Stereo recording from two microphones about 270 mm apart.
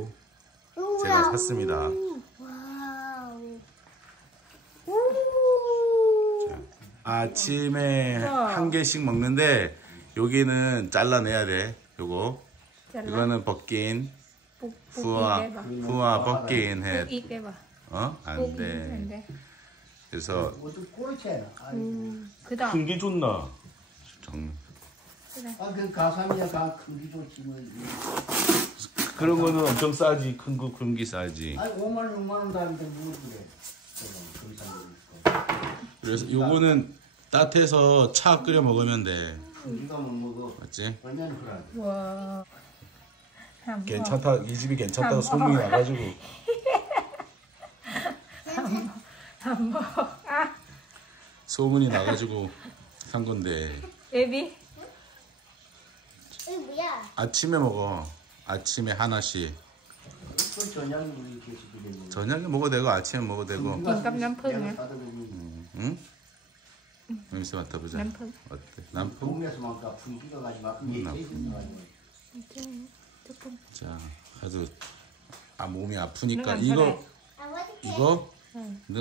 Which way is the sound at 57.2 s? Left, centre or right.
Centre.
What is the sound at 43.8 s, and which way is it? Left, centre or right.
Speech, centre.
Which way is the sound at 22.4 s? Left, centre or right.
Centre.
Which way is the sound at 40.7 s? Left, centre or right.
Centre.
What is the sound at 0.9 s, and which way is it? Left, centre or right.
A child's voice, centre.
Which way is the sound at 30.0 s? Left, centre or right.
Centre.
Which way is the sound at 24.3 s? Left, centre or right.
Centre.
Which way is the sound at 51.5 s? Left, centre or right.
Centre.